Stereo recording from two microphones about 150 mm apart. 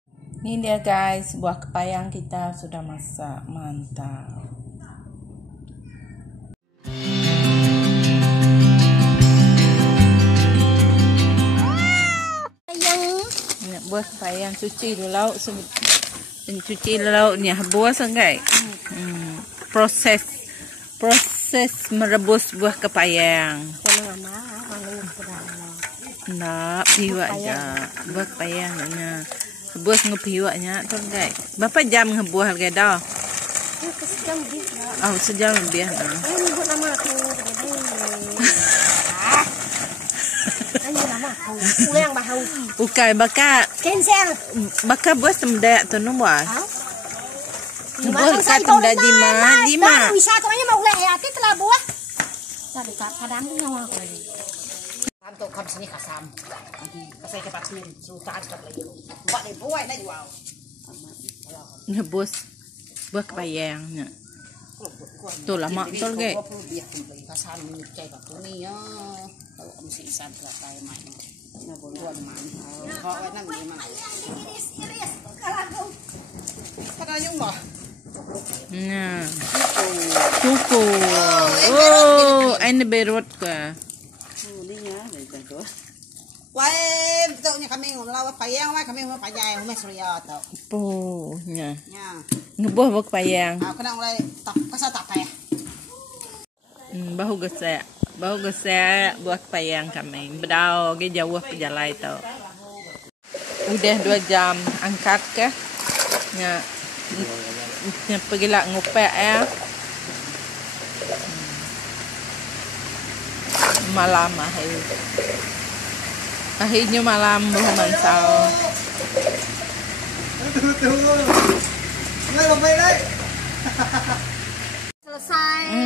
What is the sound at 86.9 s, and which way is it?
A woman's voice, 50° right (ahead or behind).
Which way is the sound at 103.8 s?
5° right (ahead or behind).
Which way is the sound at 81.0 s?
10° right (ahead or behind).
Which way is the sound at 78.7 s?
Centre (ahead or behind).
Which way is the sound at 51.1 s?
25° right (ahead or behind).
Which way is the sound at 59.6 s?
20° left (ahead or behind).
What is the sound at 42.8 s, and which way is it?
Speech, centre (ahead or behind).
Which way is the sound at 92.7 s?
Centre (ahead or behind).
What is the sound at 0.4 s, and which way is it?
A woman's voice, 5° left (ahead or behind).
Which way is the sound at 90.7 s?
Centre (ahead or behind).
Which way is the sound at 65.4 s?
5° right (ahead or behind).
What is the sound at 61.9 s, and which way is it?
Speech, 5° right (ahead or behind).